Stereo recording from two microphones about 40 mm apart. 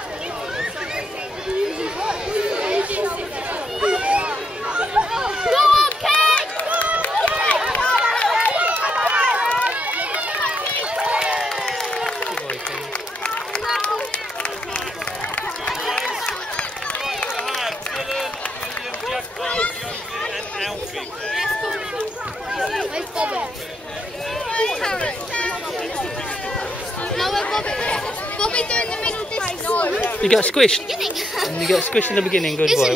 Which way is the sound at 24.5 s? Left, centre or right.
Centre.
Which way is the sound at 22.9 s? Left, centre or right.
Right.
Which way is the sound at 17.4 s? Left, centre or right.
Centre.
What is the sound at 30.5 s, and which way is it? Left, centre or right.
Speech, centre.